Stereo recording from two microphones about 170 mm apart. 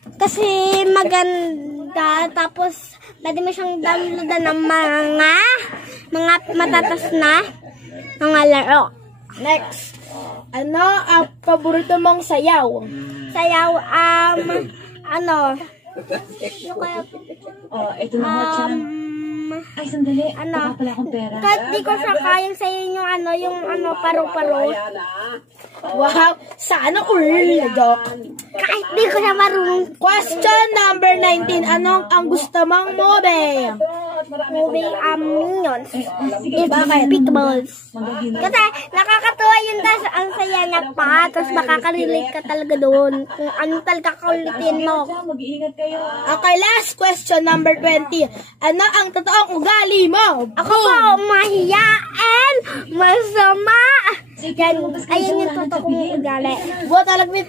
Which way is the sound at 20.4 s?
5° left (ahead or behind).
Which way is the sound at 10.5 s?
35° left (ahead or behind).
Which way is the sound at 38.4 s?
5° left (ahead or behind).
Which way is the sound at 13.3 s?
10° left (ahead or behind).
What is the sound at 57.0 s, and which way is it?
A woman's voice, 35° left (ahead or behind).